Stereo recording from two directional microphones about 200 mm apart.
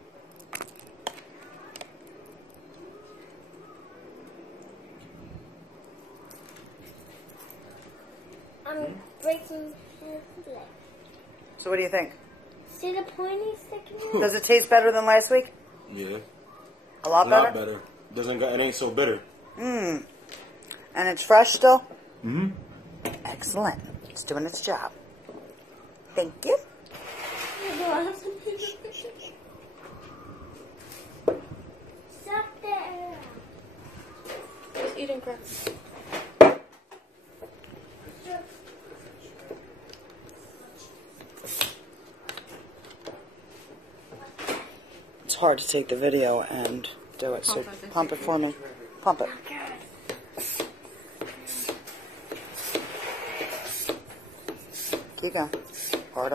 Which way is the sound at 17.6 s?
25° right (ahead or behind).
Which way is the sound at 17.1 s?
10° right (ahead or behind).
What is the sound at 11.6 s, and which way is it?
A woman's voice, 10° right (ahead or behind).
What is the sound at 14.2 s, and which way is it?
A woman's voice, 10° right (ahead or behind).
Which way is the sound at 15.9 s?
25° right (ahead or behind).